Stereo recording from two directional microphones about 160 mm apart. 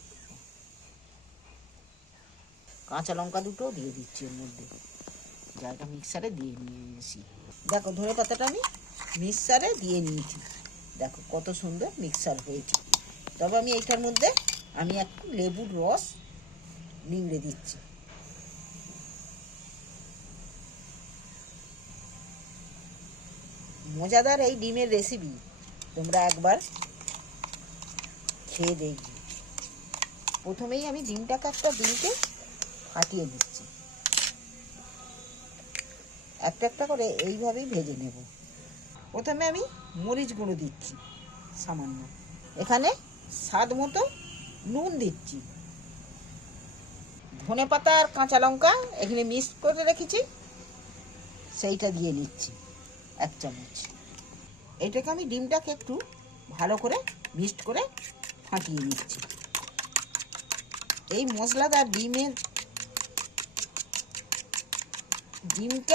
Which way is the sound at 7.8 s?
40° right (ahead or behind).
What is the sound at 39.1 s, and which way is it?
Speech, 40° right (ahead or behind).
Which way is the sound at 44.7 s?
35° right (ahead or behind).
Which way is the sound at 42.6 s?
20° right (ahead or behind).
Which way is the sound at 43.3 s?
35° right (ahead or behind).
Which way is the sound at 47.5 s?
30° right (ahead or behind).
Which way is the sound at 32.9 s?
20° right (ahead or behind).